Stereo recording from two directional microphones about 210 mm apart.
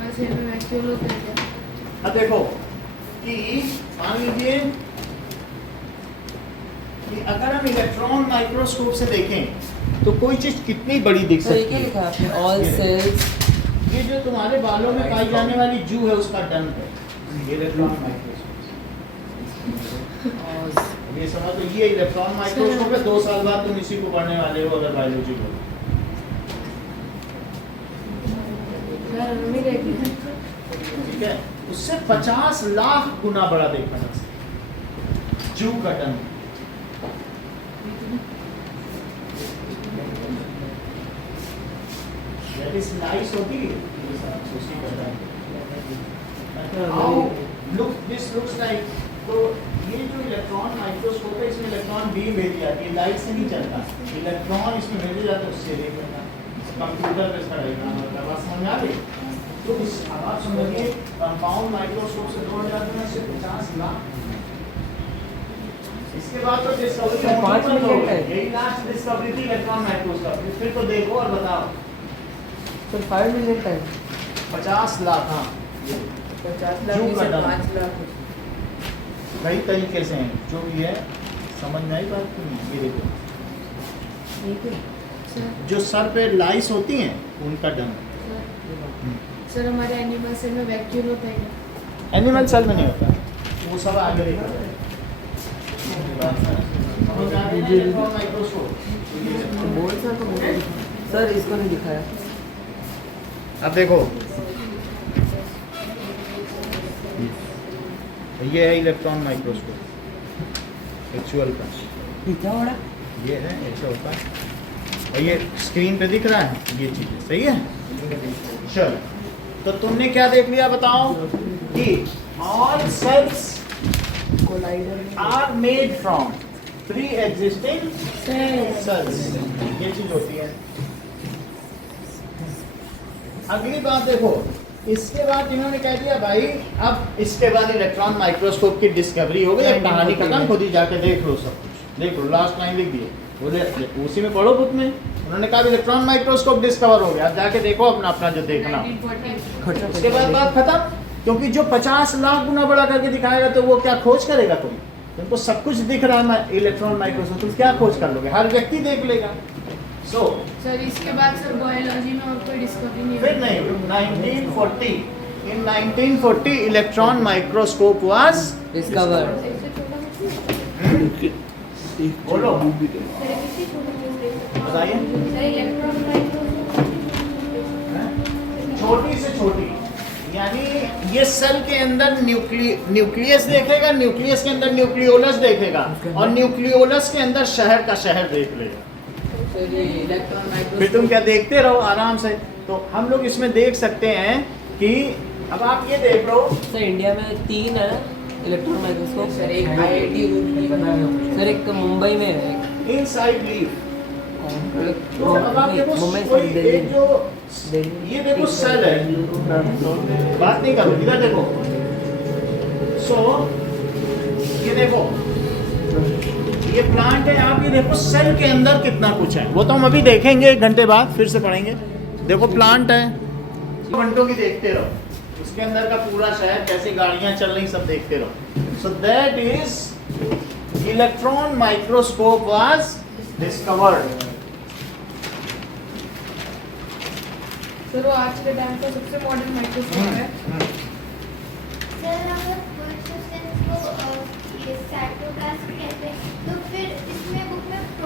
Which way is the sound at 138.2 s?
25° right (ahead or behind).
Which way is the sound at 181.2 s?
45° left (ahead or behind).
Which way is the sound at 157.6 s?
10° right (ahead or behind).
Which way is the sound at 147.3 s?
5° right (ahead or behind).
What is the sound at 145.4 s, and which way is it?
A man's voice, 20° right (ahead or behind).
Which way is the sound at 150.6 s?
25° right (ahead or behind).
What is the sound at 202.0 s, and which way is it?
Speech, 20° right (ahead or behind).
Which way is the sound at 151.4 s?
10° right (ahead or behind).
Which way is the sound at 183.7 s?
20° left (ahead or behind).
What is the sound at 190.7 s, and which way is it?
A man's voice, 10° right (ahead or behind).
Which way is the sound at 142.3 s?
25° right (ahead or behind).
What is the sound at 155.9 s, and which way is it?
A man's voice, 15° right (ahead or behind).